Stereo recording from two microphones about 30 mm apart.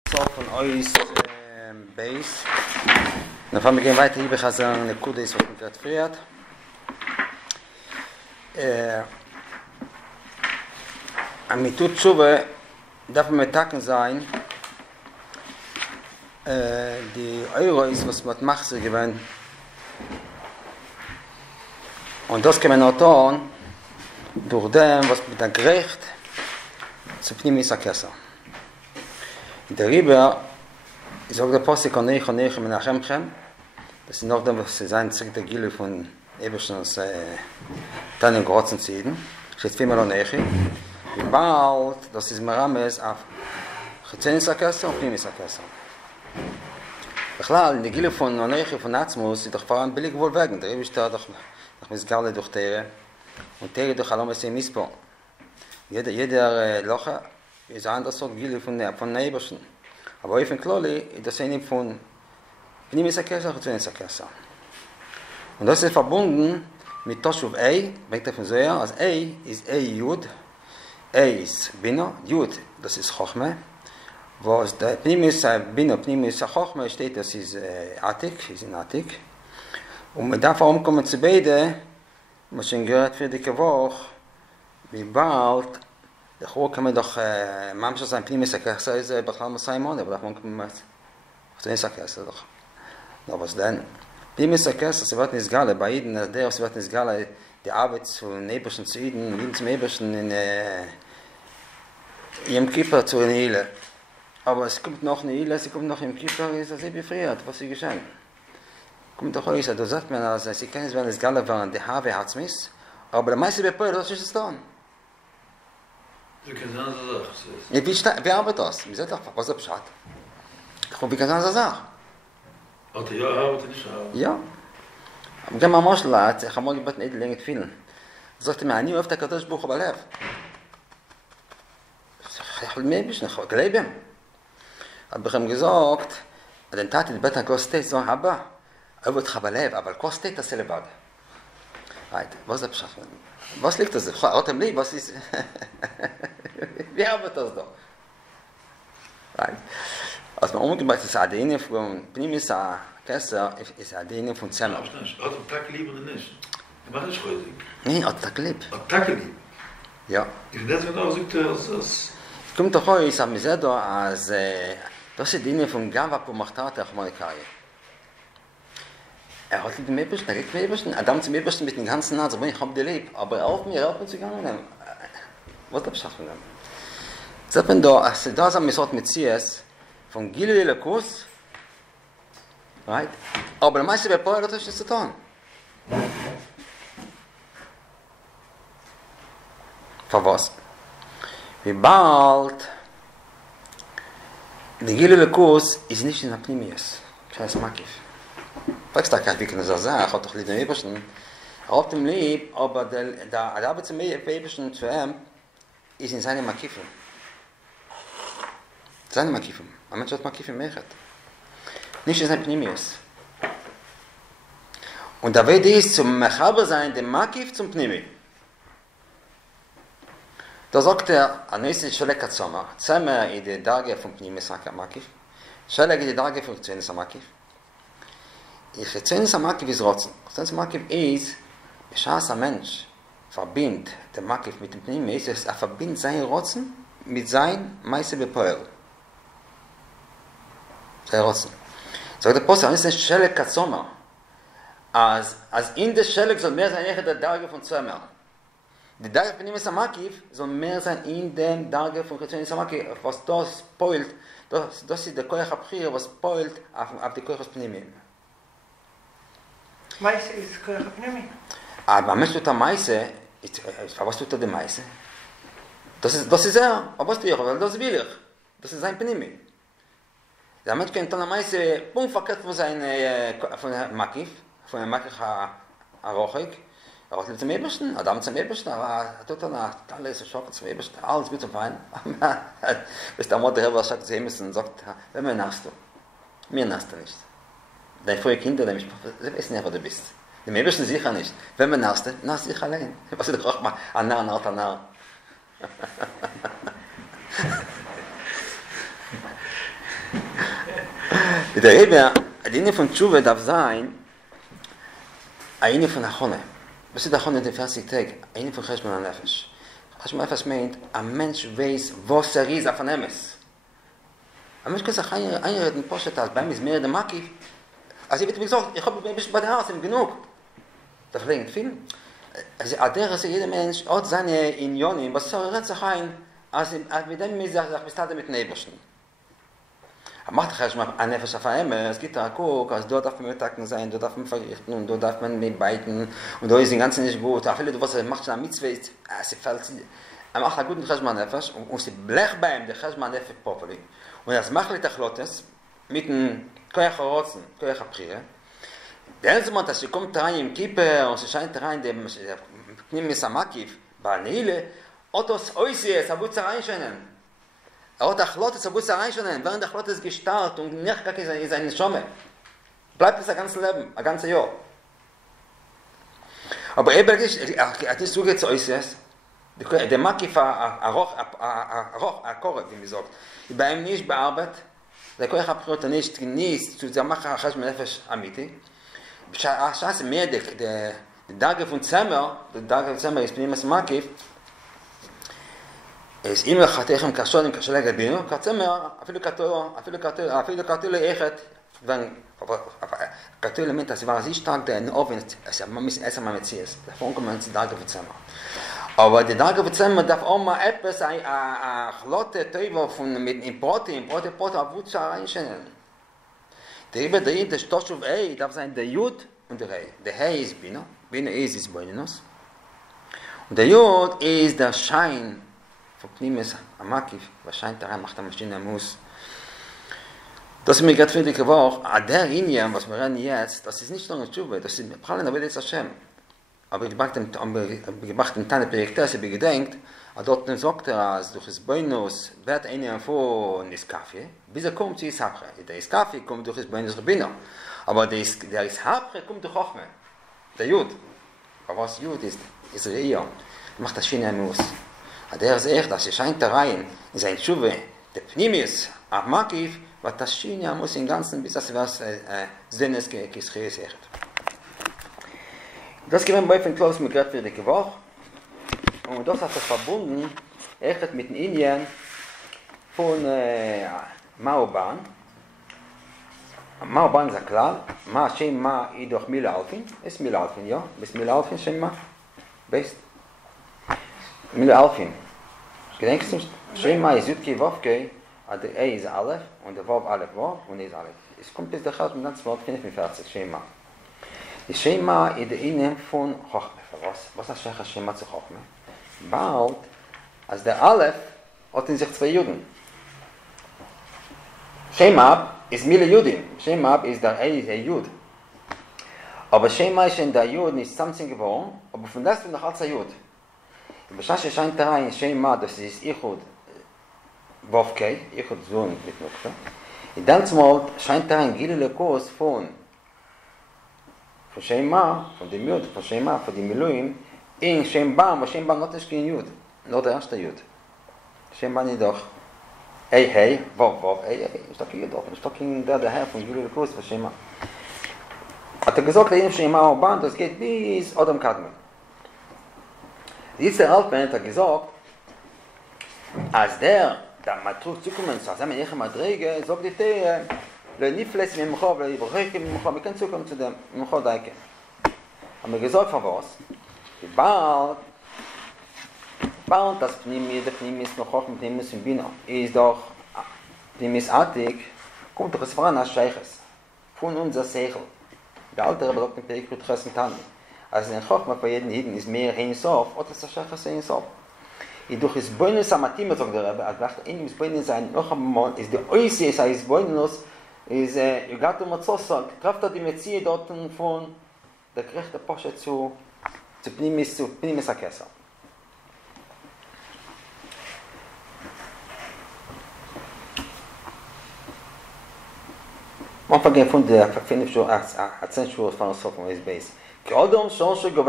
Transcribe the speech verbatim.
von euch ähm, Base. Dann wir gehen weiter hier bei Chazan Nekudes, was man gerade friert. Am Mitut Tshuva darf man mit Taken sein, äh, die Euro ist, was man macht, sie gewinnt. Und das kann man auch tun, durch dem, was mit der Gericht zu Pnimis HaKesser. Darüber ist auch der Postik an Neich und Neich und Menachemchem. Das ist noch dem, was sie sein, zurück der Gile von Eberschens äh, Tannen Grotzen Zieden. Steht viermal an Neich. Wie bald, das ist Merames auf Chetzenis HaKesser und Pnimis HaKesser. Bechlall, in der Gile von Neich von Atzmus ist doch vor allem billig wohl wegen. Der ist da doch nach Misgarle durch Tere und Tere durch Alom Esei Mispo. Jeder, jeder äh, Locher ist anders so Gile von von Neberschen. Aber auf in Kloli ist das eine von Pnimis HaKesser und Chetzenis HaKesser. Und das ist verbunden mit Toshuv Ei, bringt er von Zohar, als Ei ist Ei Yud, Ei ist Bina, Yud, das ist Chochme, wo es der Pnimis Bina, Pnimis Chochme steht, das ist äh, Atik, ist in Atik. Und man darf auch umkommen zu beide, was schon gehört für die Woche, wie bald, der Chor kann man doch, äh, manchmal sein Pnimis HaKesser ist, äh, Bechal Masaimon, aber man kann man Chetzenis HaKesser doch. Na, was denn? Pnimis HaKesser, sie wird nicht gale, bei Iden, der, sie wird nicht gale, die Arbeit zu Neberschen zu Iden, Iden zum Eberschen in äh, Yom Kippur zu Nihile. Aber es kommt noch Nihile, es kommt noch Yom Kippur, ist das eh befriert, was sie geschehen. Kommt doch euch, da sagt man, also, sie können es, wenn es gale waren, die Habe hat es miss, aber der meiste Bepöder, das ist es dann. Sie können sagen, das ist das. Wie arbeitet das? Wie sagt doch, was ist der Bescheid? Wie kann das sagen? Hat er ja arbeitet nicht so? Ja. Aber wenn man Moschel hat, ich habe mal gebeten, nicht länger gefühlen. Er sagte mir, nie auf der Kadosh Buch aber lev. Ich will mehr ein bisschen, ich will leben. Aber ich habe gesagt, den Tat in Beten kostet, so habe er wird aber lev, aber kostet das selber. Was ist der Bescheid? Was liegt das? Hat er lieb, was ist... Wie arbeitet das doch? Als man umgebracht ist, die eine von Pnimis HaKesser ist die eine von Zimmer. Hat er Tag lieb oder nicht? Er macht nicht heute. Nein, hat er Tag lieb. Hat Tag lieb? Ja. Ich finde das, wenn er sagt, als... Es kommt doch heute, ich sage mir sehr, als... Das ist die eine von Gava Pumachtat, der Chmonikaya. Er hat dem Ebersten, er redet mit dem Ebersten, er dammt zum Ebersten mit dem ganzen Herz, ich hab dir lieb, aber auf mir, help mir zu gehen. Was ist der Bescheid von dem? Sagt man da, als er da ist, wir sollten mit C S, von Gilui Lekus, right? Aber der meiste bei Power hat das zu tun. Für was? Wie bald die Gilui Lekus ist nicht in der Pneumius. Das heißt Makif. Fragst du, wie kann ich das sagen? Ich habe doch lieb den Ebersten. Er hat ihm lieb, aber der Arbeit zum Ebersten zu ihm ist in seinem Makifum. Seinem Makifum. Ein Mensch hat Makifum mehr. Nicht in seinem Pneumius. Und da wird es zum Mechaber sein, dem Makif zum Pneumi. Da sagt er, an nächstes Schelek hat Sommer. Zähmer in der Dage vom Pneumi sagt er Makif. Schelek in der Dage vom Zuenis am Makif. Ich erzähle es am Makif ist Rotzen. Das Makif ist, beschaß ein Mensch verbindet den Makif mit dem Pneumi, ist es, er verbindet seinen Rotzen mit seinem Meister Bepoel. Sein Rotzen. Sagt der Poster, es ist ein Schelek Katzoma. Als, als in der Schelek soll mehr sein, der Dage von Zömer. Die Dage von Pneumi am Makif soll mehr sein in dem Dage von Pneumi am Makif, was das poilt, das, das ist der Koyach Abchir, was poilt auf, auf die Koyach Pneumi. Meise ist Koyach Pneumi. Aber was tut der Meise, was tut der Meise? Das ist, das ist er, aber was tut er, das will ich. Das ist sein Pneumi. Der Mensch kann dann Meise Punkt verkehrt von seinem von Makif, von dem Makif Arochik. Er hat zum Ebersten, Adam zum Ebersten, aber er tut dann alles Schock zum Ebersten, alles gut und fein. Bis der Mutter was sagt, sie müssen sagt, wenn mir nachst du. Mir nachst du nicht. Deine frühe Kinder, sie wissen nicht, wo du bist. Dem Ebersten sicher nicht. Wenn mir nachst du, nachst du dich allein. Was ist doch auch mal, an nah, nah, an nah. Der Rebbe, die Linie von Tshuva darf sein, eine Linie von Achone. Was ist Achone in den vierzig Tagen? Eine Linie von Cheshbon HaNefesh. Cheshbon HaNefesh meint, ein Mensch weiß, was er ist auf ein Emes. Aber ich kann sich einreden, Poshet, als bei mir ist mehr der Makif. Also ich würde mir gesagt, ich habe bei der Arzt genug. Da fliegen viel. Also der ist jeder Mensch, auch seine Unionen, was soll er sich ein, also mit dem ist er sich mit Neberschen. Er macht sich mal ein Nefesh auf einmal, es gibt da guck, also dort darf man mittagen sein, dort darf man verrichten und dort darf man mit beiten und da ist die ganze nicht gut. Auch viele, was er macht schon eine Mitzvah, ist, es fällt, er macht einen guten Cheshman Nefesh und sie bleich bei ihm, der Cheshman Nefesh properly. Und das macht die Tachlotes mit dem Koyach Harotzen, Koyach Aprie. Der erste Mal, dass sie kommt rein im Kippe und sie scheint rein, der Pnim Misamakiv, bei Nile, Otos Oisi, es hat sich reinscheinen. Auch der Chlotes hat sich reinscheinen, während der Chlotes gestarrt und nicht gar in seine Schomme. Bleibt es ein ganzes Leben, ein ganzes Jahr. Aber er hat nicht so zu Oisi, der Makif, der Roch, der Korre, wie man sagt, bei ihm nicht bearbeitet, der Koyach Aprie nicht genießt, zu der Macher Cheshman Nefesh Amiti. Scheiße mehr der der Dage von Zimmer, der Dage von Zimmer ist Pnimis Makif. Es immer Khatechem Kashon im Kashla Gabino, Katzimmer, אפילו Kato, אפילו Kato, אפילו Kato echt, wenn Kato Element das war sie stark der in Oven, es man müssen erst mal mit sie ist. Davon kommen die Dage von Zimmer. Aber die Dage von Zimmer darf auch mal etwas ein a Chlote Teva von mit Importen, Importe Pot Avutza reinstellen. Der Rebbe der der Stoshuv Ei darf sein der Jud und der Rei. Der Hei ist Bina, Bina ist ist Boinus. Und der Jud ist der Schein von Pnimis Amakif, was scheint daran macht der Maschine Mus. Das ist mir gerade für die Woche, der Iniam, was wir reden jetzt, das ist nicht nur ein Tshuva, das ist Prallen, aber das ist Hashem. Aber ich gemacht im Tane Projekte, ich gedenkt, aber dort sagt er, als durch das Boinus wird einer von Iskafi, bis er kommt zu Ishapre. Der Iskafi kommt durch das Boinus Rabbiner. Aber der Ishapre kommt durch Chochme, der Jud. Aber was Jud ist, ist Reia. Macht das Schiene Mus. Der ist echt, dass er scheint da rein, in sein Tshuve, der Pnimis, Makif, was das Schiene Mus im Ganzen, bis das was Zenes Kischee sagt. Das gewinnt bei von Klaus mit gerade für die Woche. Und das hat das verbunden, echt mit den Indien von äh, Mauban. Mauban ist klar, Ma Shem Ma Idoch Milalfin, ist Milalfin, ja? Bis Milalfin Shem Ma? Best? Milalfin. Gedenkst du? Shem Ma ist Yudki Wovke, der E ist Aleph und der Wov Aleph Wov und E ist Aleph. Es kommt bis der Chaz mit ganz Wort fünfundvierzig, Shem Ma. Die Shema ist der Inem von Chochme. Was? Was ist das Shema zu Chochme? Bald, als der Aleph hat in sich zwei Juden. Shema ist Mille Judin. Shema ist der E, der Jud. Aber Shema ist in der Jud nicht something geworden, aber von das wird noch als der Jud. Die Beschasche scheint da rein, Shema, das ist Ichud Wovkei, Ichud Zun mit Nukta. Und dann zumal scheint da rein Gilele Kos von von Shema, von dem Jud, von Shema, von dem Miluim, in Shemba, aber Shemba not ist kein Jud, nur der erste Jud. Shemba nicht doch, hey, hey, wov, wov, hey, hey, ist doch kein Jud, ist doch kein der, der Herr von Gilele Kos von Shema. Hat er gesagt, in Shema und Band, das geht bis Odom Kadmon. Jetzt der Altmann hat er gesagt, als der, der Matruf zukommen, so sagen wir nicht einmal Dräge, sagt die Tehe, Nifles mit Mchov, Ibrahim mit Mchov, wir können zukommen zu dem Mchov Daike. Haben wir gesagt, von was? Bald, bald, das Pnimis, der Pnimis, Mchov, Pnimis in Bina, ist doch, Pnimis Atik, kommt doch es voran als Scheiches, von unser Sechel. Der alte Rebbe sagt, in Perikut Chesmitani. Also in Chochma bei jedem Hiden ist mehr Hinsof, oder ist das Scheiches Hinsof. I durch es Boinus Amatim, sagt der Rebbe, als dachte, in dem Boinus sein, noch einmal, ist der Oisi, es heißt Boinus, is äh you got to Matzos kraft die Metzie dort von der gerechte Posche zu zu Pnimis zu Pnimis Akessa. Man vergeht von der finde schon als als Sensor von so von is base. Kodom schon schon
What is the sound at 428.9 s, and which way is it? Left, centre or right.
Speech, right.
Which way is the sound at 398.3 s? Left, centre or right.
Centre.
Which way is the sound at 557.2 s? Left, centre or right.
Right.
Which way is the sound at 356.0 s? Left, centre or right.
Centre.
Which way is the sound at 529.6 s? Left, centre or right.
Centre.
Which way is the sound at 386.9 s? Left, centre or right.
Centre.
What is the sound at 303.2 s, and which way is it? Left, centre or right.
Speech, right.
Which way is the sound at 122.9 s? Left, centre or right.
Left.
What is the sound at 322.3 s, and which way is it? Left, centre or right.
A man's voice, right.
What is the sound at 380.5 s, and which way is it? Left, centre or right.
Speech, centre.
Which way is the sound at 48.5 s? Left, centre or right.
Right.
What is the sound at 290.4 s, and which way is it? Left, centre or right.
A man's voice, centre.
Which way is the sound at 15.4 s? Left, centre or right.
Left.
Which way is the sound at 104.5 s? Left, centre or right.
Right.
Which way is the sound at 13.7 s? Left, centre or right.
Right.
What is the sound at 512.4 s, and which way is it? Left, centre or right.
Speech, left.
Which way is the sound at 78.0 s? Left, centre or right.
Right.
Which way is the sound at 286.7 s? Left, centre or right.
Right.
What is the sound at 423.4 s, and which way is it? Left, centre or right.
Speech, right.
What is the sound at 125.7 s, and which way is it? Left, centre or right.
Speech, centre.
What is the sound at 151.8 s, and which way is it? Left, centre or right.
Speech, centre.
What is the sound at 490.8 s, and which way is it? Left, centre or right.
A man's voice, left.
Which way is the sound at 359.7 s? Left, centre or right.
Right.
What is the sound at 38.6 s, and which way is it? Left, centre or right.
Speech, right.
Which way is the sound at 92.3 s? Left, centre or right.
Centre.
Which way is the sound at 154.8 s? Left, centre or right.
Left.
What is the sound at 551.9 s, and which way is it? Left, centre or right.
Speech, centre.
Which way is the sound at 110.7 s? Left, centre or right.
Right.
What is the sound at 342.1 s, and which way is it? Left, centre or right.
Speech, centre.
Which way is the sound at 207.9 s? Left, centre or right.
Right.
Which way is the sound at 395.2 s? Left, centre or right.
Centre.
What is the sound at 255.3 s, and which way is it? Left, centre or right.
Speech, centre.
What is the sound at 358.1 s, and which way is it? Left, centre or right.
A man's voice, centre.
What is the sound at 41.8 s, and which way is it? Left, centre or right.
Speech, right.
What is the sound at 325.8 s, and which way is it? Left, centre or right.
A man's voice, centre.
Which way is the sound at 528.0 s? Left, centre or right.
Right.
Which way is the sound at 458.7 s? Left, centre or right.
Left.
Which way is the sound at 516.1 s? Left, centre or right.
Centre.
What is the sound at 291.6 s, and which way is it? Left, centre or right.
Speech, centre.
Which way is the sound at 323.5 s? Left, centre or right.
Centre.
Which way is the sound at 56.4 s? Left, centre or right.
Centre.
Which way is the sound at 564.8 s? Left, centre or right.
Centre.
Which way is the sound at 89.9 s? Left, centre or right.
Right.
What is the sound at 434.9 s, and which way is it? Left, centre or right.
Speech, right.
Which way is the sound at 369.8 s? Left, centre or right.
Centre.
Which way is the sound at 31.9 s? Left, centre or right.
Right.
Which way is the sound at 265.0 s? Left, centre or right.
Left.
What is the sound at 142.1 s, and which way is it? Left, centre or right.
Speech, right.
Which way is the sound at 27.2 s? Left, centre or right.
Right.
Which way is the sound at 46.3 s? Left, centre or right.
Centre.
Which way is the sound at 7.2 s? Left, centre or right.
Left.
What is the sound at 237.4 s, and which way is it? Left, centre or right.
Speech, centre.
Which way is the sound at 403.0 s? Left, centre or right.
Centre.